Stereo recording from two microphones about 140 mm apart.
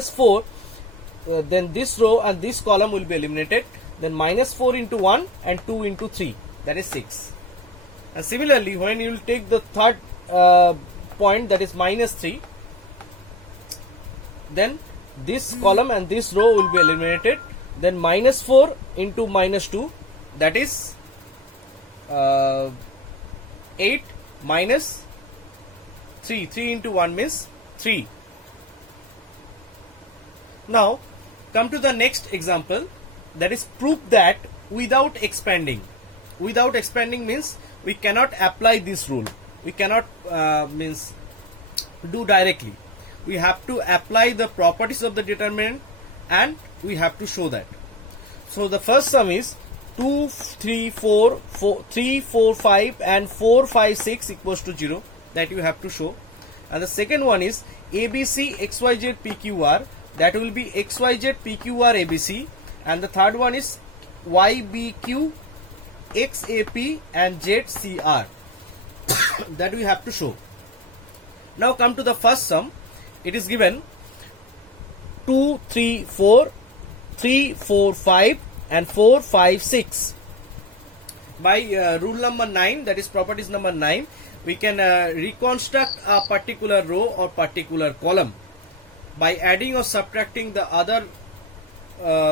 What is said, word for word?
four, uh, then this row and this column will be eliminated. Then minus four into one and two into three, that is six. And similarly, when you will take the third uh, point, that is minus three, then this column and this row will be eliminated. Then minus four into minus two, that is uh, eight, minus three, three into one means three. Now come to the next example, that is prove that without expanding. Without expanding means we cannot apply this rule. We cannot uh, means do directly. We have to apply the properties of the determinant and we have to show that. So the first sum is two, three, four, four, three, four, five and four, five, six equals to zero. That you have to show. And the second one is A B C X Y Z P Q R, that will be X Y Z P Q R A B C. And the third one is Y B Q X A P and Z C R. That we have to show. Now come to the first sum. It is given two, three, four, three, four, five and four, five, six. By uh, rule number nine, that is properties number nine, we can uh, reconstruct a particular row or particular column by adding or subtracting the other uh,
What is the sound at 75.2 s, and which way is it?
Speech, 55° left (ahead or behind).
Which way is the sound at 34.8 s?
90° left.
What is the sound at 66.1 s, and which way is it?
Speech, 90° left.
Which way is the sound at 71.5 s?
90° left.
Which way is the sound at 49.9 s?
55° left (ahead or behind).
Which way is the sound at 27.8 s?
80° left.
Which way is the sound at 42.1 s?
90° left.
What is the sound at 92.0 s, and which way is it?
Speech, 90° left.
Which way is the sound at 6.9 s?
90° left.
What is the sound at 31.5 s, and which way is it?
Speech, 90° left.